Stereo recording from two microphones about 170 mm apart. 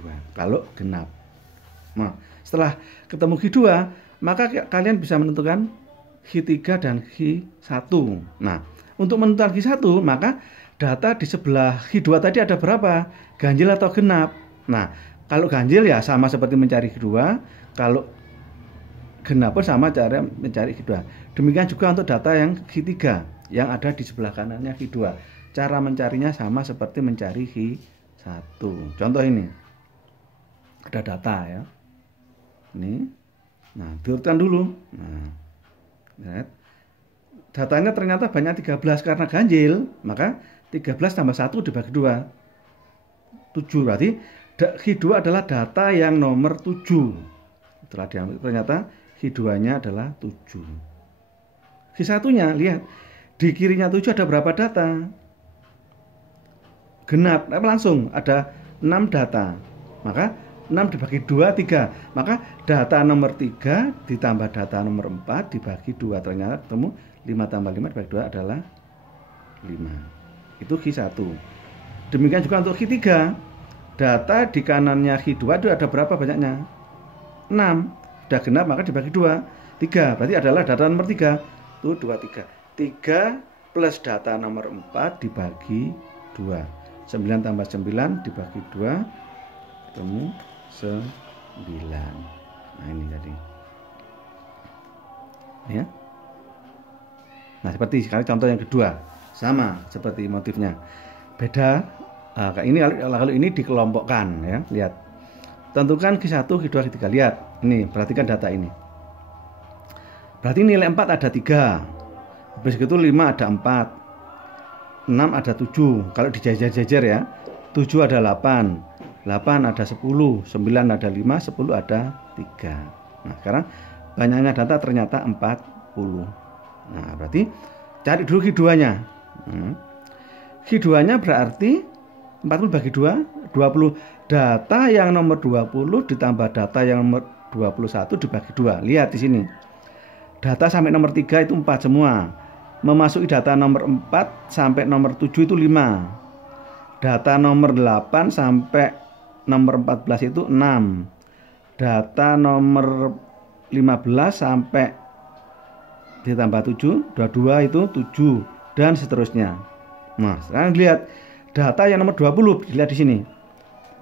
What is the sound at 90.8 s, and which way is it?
Speech, 55° right (ahead or behind).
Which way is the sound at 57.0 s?
60° right (ahead or behind).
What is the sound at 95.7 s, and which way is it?
Speech, 55° right (ahead or behind).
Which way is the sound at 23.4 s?
60° right (ahead or behind).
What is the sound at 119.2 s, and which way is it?
A man's voice, 55° right (ahead or behind).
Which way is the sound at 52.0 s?
60° right (ahead or behind).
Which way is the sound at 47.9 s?
60° right (ahead or behind).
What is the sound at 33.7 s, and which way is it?
Speech, 60° right (ahead or behind).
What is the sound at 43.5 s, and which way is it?
Speech, 55° right (ahead or behind).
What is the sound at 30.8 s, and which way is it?
Speech, 60° right (ahead or behind).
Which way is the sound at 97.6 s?
55° right (ahead or behind).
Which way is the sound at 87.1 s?
60° right (ahead or behind).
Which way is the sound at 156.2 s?
50° right (ahead or behind).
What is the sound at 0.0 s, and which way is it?
Speech, 60° right (ahead or behind).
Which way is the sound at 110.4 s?
55° right (ahead or behind).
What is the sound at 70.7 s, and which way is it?
Speech, 55° right (ahead or behind).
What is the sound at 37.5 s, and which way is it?
Speech, 60° right (ahead or behind).